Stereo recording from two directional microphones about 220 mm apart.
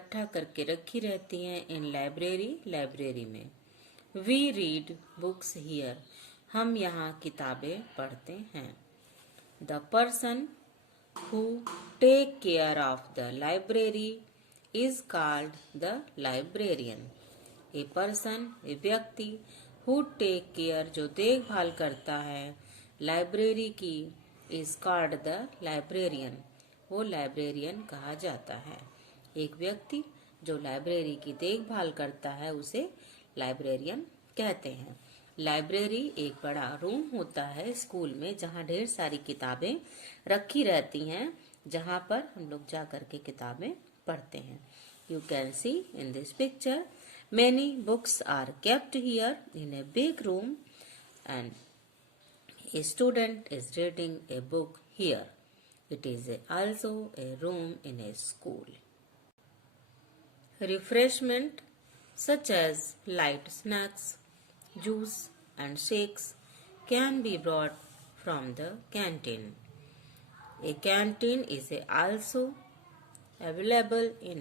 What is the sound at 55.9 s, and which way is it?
Speech, 30° left (ahead or behind).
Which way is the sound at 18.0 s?
30° left (ahead or behind).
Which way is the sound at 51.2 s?
30° left (ahead or behind).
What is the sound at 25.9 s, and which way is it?
Speech, 30° left (ahead or behind).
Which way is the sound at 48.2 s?
45° left (ahead or behind).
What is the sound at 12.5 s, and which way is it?
Speech, 30° left (ahead or behind).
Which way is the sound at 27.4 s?
45° left (ahead or behind).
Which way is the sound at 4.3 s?
50° left (ahead or behind).